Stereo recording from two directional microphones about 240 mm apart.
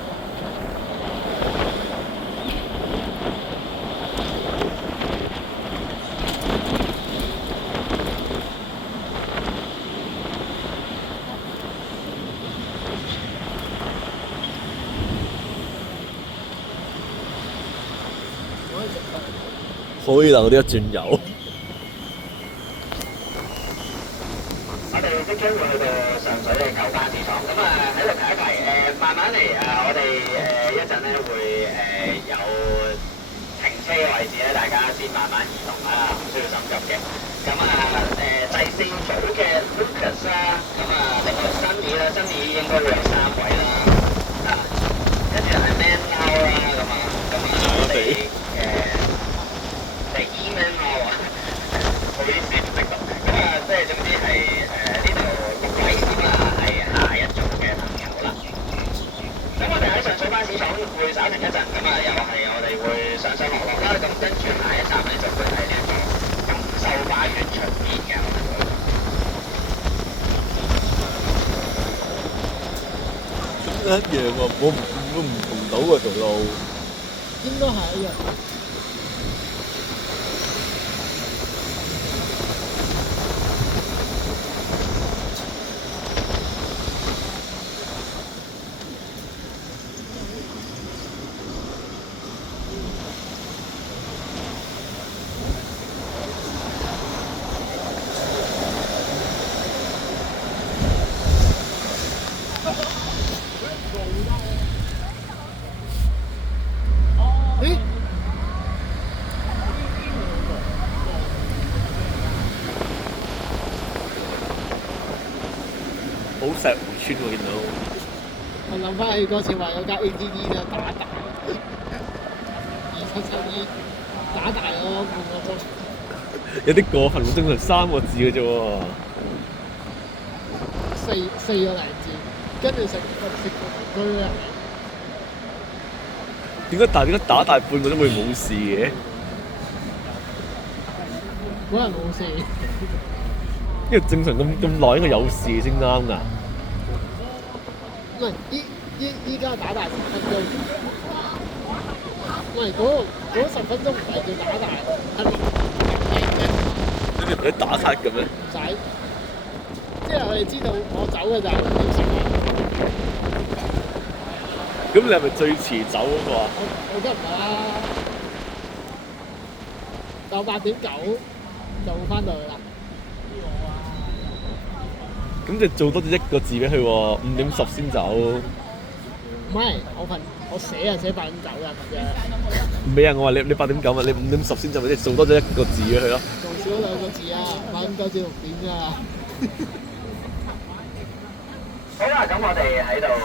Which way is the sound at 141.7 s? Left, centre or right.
Left.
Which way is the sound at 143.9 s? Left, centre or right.
Centre.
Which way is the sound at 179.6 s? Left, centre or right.
Centre.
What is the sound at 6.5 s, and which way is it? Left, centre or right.
Vehicle, centre.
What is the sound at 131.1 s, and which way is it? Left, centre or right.
Speech, left.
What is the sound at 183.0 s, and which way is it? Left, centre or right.
Speech, centre.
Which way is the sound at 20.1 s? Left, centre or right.
Centre.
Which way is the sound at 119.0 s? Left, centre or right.
Left.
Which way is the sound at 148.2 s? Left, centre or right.
Centre.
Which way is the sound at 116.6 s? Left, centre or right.
Centre.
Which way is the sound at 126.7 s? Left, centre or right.
Centre.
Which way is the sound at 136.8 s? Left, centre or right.
Centre.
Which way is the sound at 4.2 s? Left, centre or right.
Centre.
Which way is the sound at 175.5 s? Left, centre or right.
Centre.